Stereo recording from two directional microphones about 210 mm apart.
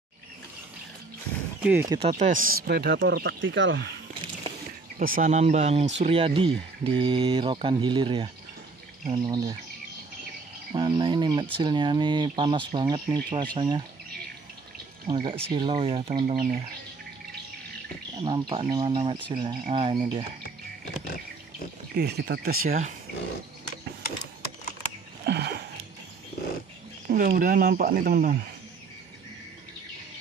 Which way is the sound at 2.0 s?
30° right (ahead or behind).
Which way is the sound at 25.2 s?
50° right (ahead or behind).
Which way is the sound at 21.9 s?
50° right (ahead or behind).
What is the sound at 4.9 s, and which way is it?
Speech, 40° right (ahead or behind).